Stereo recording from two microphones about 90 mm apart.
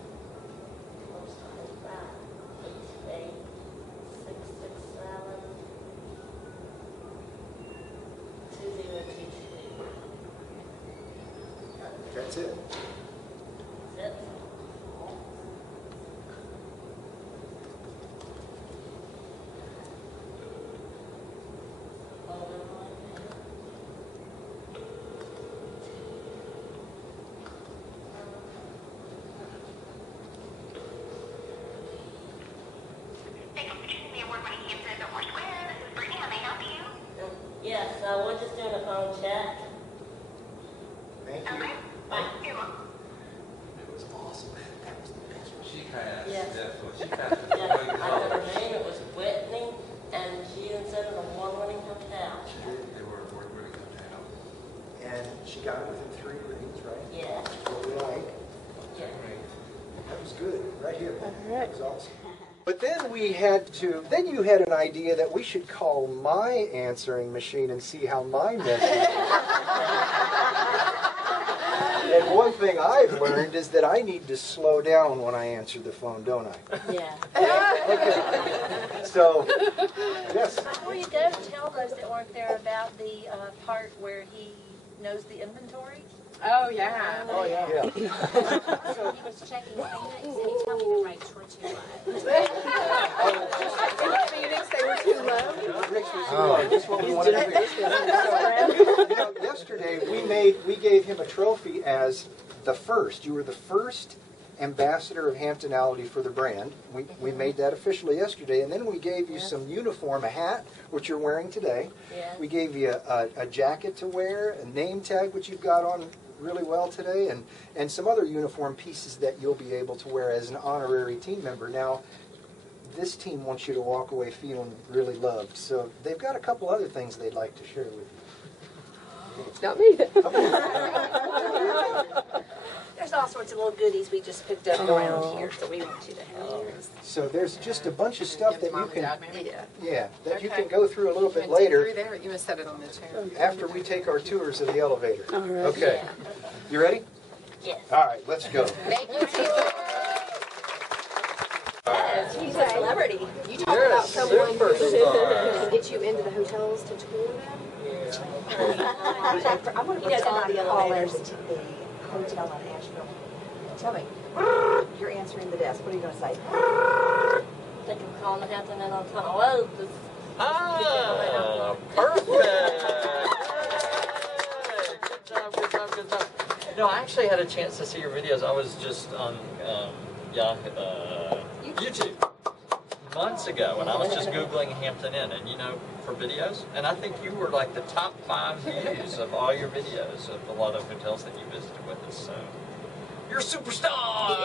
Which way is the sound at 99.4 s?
Centre (ahead or behind).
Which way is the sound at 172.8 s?
Centre (ahead or behind).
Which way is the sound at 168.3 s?
Centre (ahead or behind).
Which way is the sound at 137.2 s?
Centre (ahead or behind).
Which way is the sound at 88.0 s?
5° right (ahead or behind).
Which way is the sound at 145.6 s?
Centre (ahead or behind).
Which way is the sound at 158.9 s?
30° left (ahead or behind).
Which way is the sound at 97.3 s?
10° right (ahead or behind).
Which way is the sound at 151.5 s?
Centre (ahead or behind).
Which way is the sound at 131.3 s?
30° right (ahead or behind).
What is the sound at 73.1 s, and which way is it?
Speech, 15° left (ahead or behind).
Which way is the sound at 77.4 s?
5° left (ahead or behind).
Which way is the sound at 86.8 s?
Centre (ahead or behind).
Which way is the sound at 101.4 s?
5° left (ahead or behind).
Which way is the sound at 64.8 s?
Centre (ahead or behind).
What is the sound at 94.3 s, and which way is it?
Chatter, 20° left (ahead or behind).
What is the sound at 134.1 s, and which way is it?
Speech, 5° right (ahead or behind).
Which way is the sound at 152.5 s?
5° left (ahead or behind).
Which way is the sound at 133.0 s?
Centre (ahead or behind).